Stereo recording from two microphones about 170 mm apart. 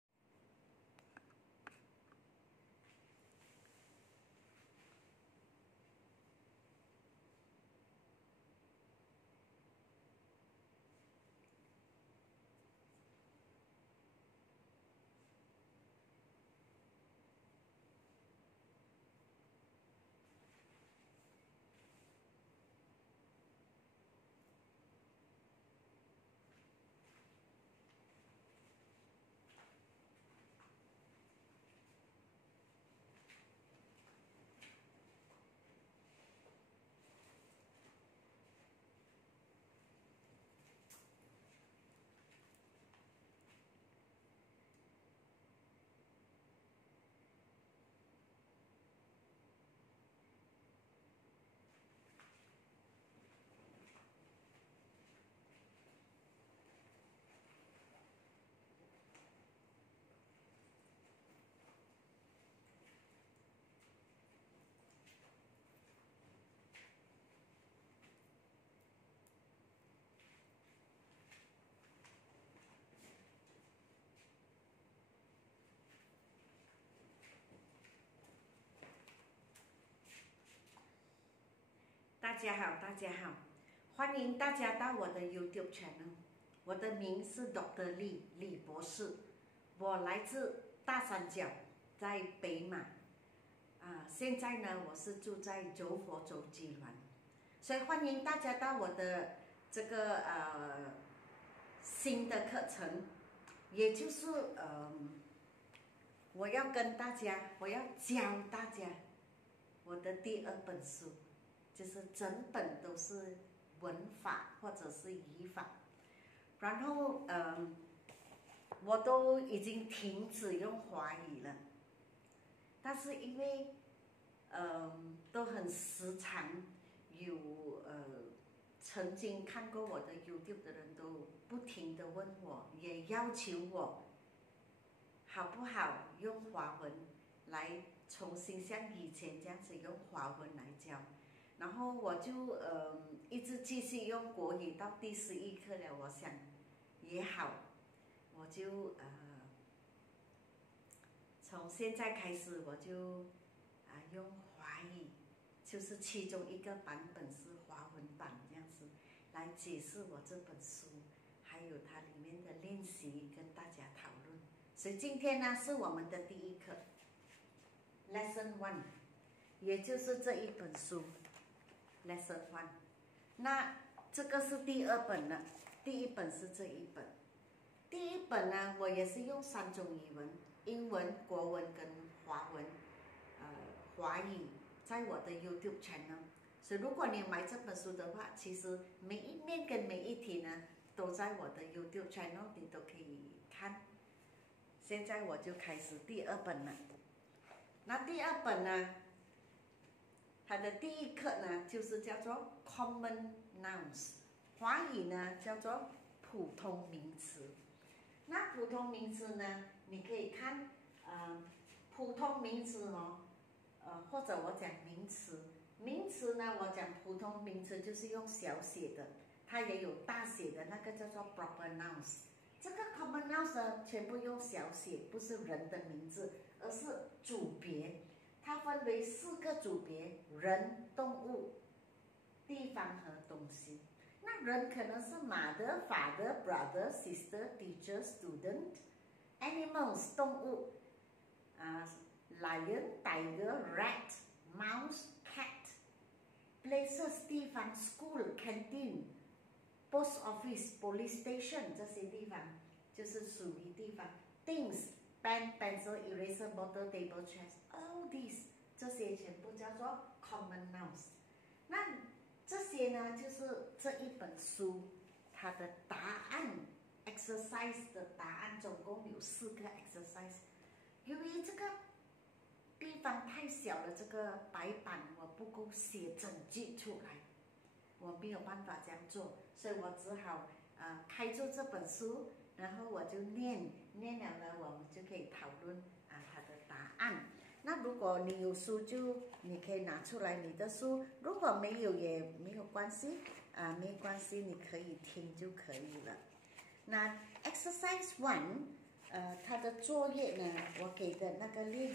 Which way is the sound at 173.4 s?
Centre (ahead or behind).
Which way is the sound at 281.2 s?
5° right (ahead or behind).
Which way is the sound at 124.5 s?
Centre (ahead or behind).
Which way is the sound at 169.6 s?
10° right (ahead or behind).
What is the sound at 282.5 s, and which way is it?
Speech, 10° right (ahead or behind).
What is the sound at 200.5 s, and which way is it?
A woman's voice, centre (ahead or behind).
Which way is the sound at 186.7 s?
Centre (ahead or behind).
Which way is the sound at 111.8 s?
Centre (ahead or behind).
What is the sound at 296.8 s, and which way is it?
A woman's voice, 20° right (ahead or behind).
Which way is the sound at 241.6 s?
10° right (ahead or behind).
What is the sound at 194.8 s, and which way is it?
A woman's voice, 5° right (ahead or behind).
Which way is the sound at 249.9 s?
10° right (ahead or behind).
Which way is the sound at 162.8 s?
Centre (ahead or behind).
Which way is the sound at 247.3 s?
10° right (ahead or behind).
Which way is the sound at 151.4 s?
Centre (ahead or behind).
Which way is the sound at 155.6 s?
Centre (ahead or behind).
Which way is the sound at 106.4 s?
Centre (ahead or behind).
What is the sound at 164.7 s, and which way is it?
A woman's voice, centre (ahead or behind).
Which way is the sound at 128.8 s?
Centre (ahead or behind).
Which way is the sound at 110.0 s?
Centre (ahead or behind).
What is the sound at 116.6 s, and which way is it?
Speech, centre (ahead or behind).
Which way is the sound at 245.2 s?
10° right (ahead or behind).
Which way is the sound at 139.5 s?
Centre (ahead or behind).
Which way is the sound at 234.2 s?
10° right (ahead or behind).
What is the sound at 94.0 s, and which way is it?
A woman's voice, centre (ahead or behind).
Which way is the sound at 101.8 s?
Centre (ahead or behind).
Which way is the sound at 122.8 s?
Centre (ahead or behind).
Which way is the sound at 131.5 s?
Centre (ahead or behind).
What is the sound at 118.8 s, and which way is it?
Speech, 5° right (ahead or behind).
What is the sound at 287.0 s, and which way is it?
A woman's voice, 10° right (ahead or behind).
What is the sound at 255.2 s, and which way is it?
Speech, 10° right (ahead or behind).